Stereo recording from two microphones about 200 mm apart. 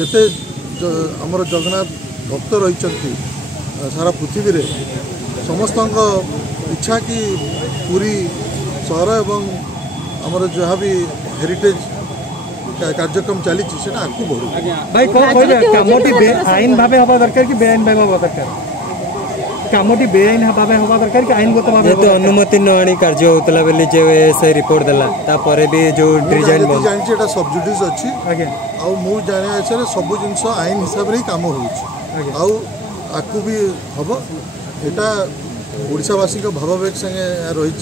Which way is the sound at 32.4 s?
Centre (ahead or behind).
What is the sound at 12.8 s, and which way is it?
Speech, 5° right (ahead or behind).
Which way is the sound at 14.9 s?
50° left (ahead or behind).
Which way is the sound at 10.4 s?
Centre (ahead or behind).